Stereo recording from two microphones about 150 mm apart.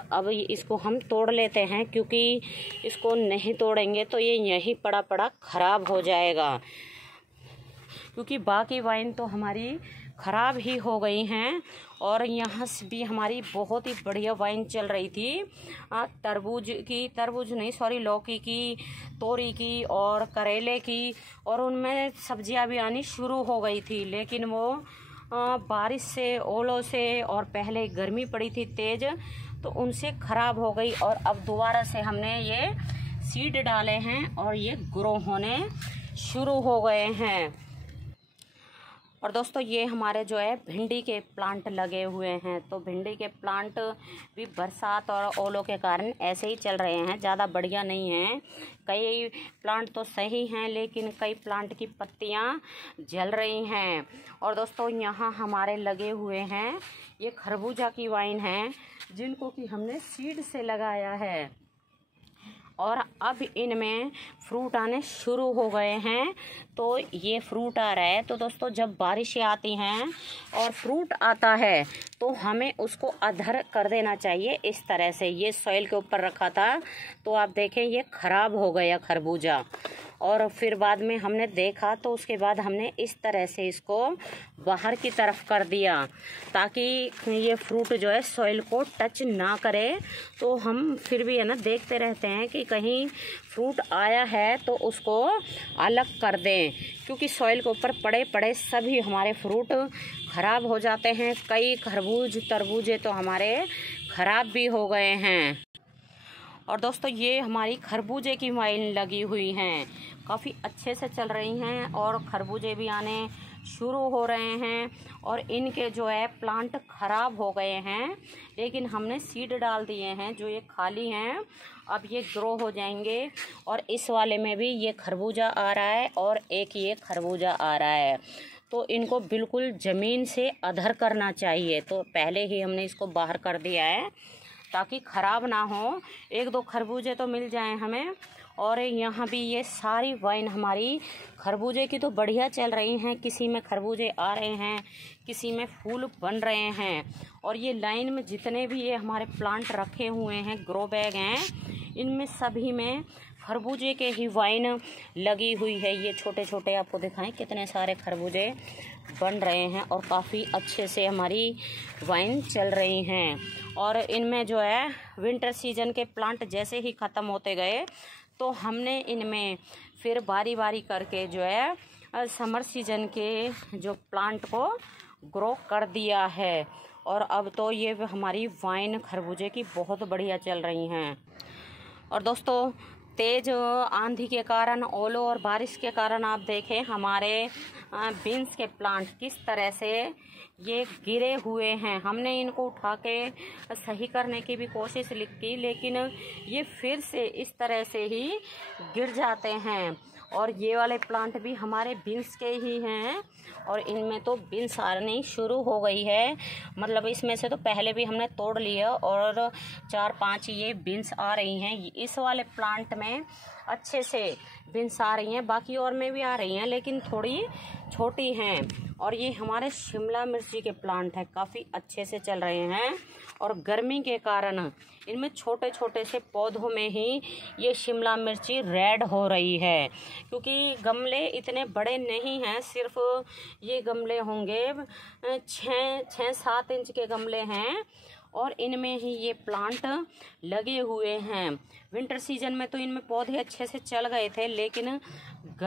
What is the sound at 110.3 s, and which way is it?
Speech, centre (ahead or behind).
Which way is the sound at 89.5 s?
10° right (ahead or behind).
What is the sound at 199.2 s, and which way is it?
Speech, 20° right (ahead or behind).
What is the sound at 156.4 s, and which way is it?
A woman's voice, 15° left (ahead or behind).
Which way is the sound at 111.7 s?
15° right (ahead or behind).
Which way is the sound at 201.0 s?
15° right (ahead or behind).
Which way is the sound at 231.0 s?
Centre (ahead or behind).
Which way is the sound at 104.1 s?
Centre (ahead or behind).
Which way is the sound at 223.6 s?
Centre (ahead or behind).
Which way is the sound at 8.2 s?
Centre (ahead or behind).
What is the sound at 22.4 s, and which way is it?
Speech, centre (ahead or behind).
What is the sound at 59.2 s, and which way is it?
Speech, 5° left (ahead or behind).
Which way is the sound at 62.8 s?
5° right (ahead or behind).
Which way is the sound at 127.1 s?
10° right (ahead or behind).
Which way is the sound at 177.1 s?
Centre (ahead or behind).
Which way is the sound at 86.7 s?
60° left (ahead or behind).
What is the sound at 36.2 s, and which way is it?
Speech, centre (ahead or behind).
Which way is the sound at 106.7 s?
Centre (ahead or behind).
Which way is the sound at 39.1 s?
Centre (ahead or behind).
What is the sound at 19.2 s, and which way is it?
A woman's voice, 10° left (ahead or behind).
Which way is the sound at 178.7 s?
Centre (ahead or behind).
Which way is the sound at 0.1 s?
10° left (ahead or behind).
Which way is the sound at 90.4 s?
20° right (ahead or behind).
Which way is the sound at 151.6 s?
10° right (ahead or behind).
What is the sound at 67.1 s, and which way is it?
Speech, centre (ahead or behind).